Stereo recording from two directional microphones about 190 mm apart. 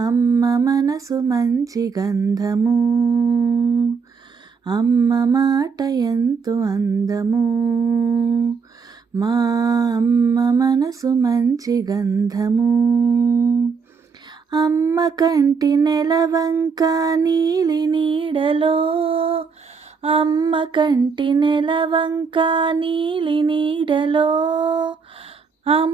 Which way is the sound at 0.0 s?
15° right (ahead or behind).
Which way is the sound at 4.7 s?
15° right (ahead or behind).